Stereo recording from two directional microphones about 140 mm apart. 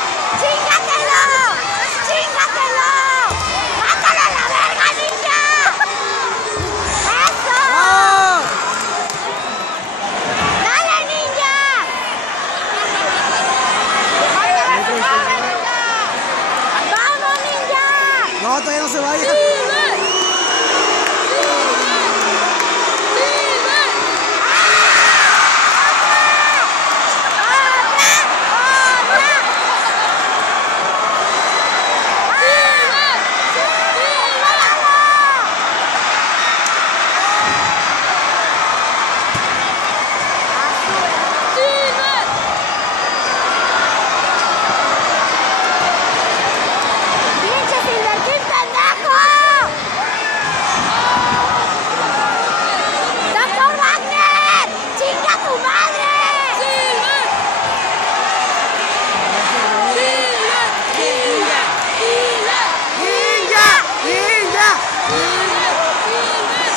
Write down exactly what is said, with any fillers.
¡Chingatelo! ¡Chingatelo! ¡Mátalo a la verga, niña! ¡Eso! ¡Oh! ¡Dale, niña! ¡Vamos, niña! No, todavía no se vaya. ¡Sigue!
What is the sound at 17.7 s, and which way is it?
Run, 20° right (ahead or behind).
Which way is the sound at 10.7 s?
5° right (ahead or behind).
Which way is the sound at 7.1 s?
10° right (ahead or behind).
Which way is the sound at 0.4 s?
5° right (ahead or behind).